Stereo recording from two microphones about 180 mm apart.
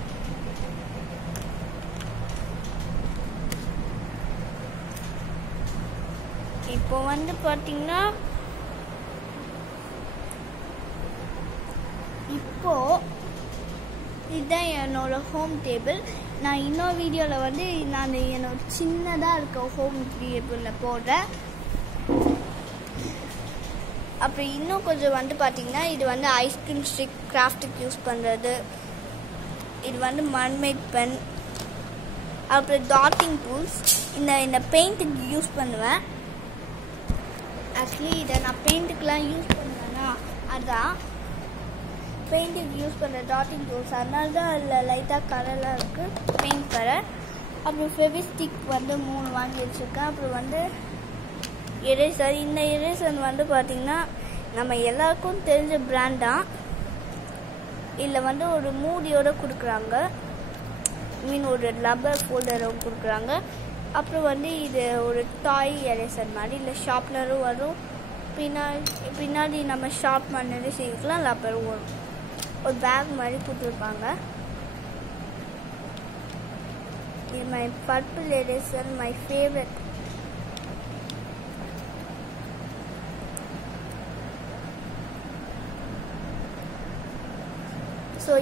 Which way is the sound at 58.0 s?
5° right (ahead or behind).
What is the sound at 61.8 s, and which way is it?
A woman's voice, 10° right (ahead or behind).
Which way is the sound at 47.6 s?
30° left (ahead or behind).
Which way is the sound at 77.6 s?
15° right (ahead or behind).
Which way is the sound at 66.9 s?
Centre (ahead or behind).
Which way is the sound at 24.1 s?
10° left (ahead or behind).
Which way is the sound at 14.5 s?
Centre (ahead or behind).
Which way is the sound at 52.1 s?
10° right (ahead or behind).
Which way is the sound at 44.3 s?
15° right (ahead or behind).